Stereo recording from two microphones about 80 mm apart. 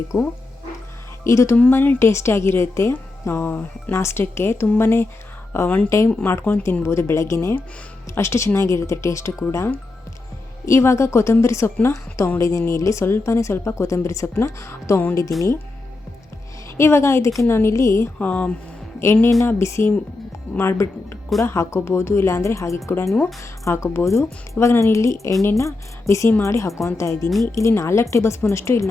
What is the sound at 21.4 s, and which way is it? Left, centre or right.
Speech, left.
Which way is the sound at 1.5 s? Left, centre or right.
Left.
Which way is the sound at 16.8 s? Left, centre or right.
Left.